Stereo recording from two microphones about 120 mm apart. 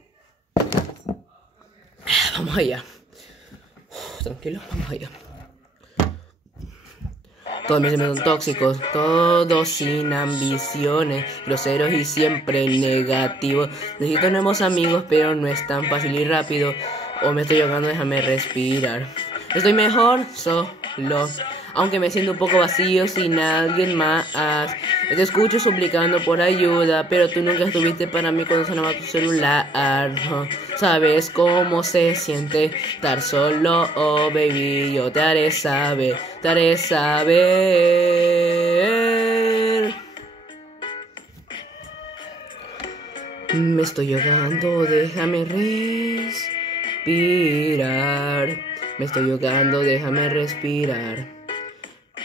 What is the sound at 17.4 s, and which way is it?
Speech, 40° left (ahead or behind).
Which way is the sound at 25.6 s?
40° left (ahead or behind).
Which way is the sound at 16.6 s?
35° left (ahead or behind).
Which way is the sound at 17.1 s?
45° left (ahead or behind).